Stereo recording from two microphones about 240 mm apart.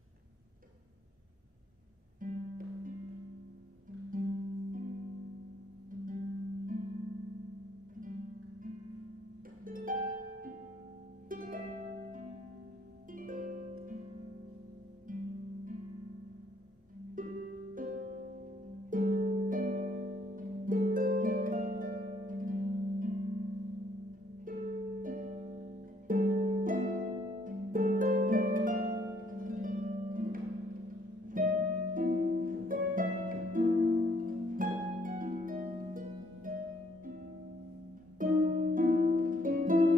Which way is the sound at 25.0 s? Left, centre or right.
Right.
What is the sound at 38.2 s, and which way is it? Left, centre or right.
Harp, right.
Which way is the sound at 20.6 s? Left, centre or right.
Right.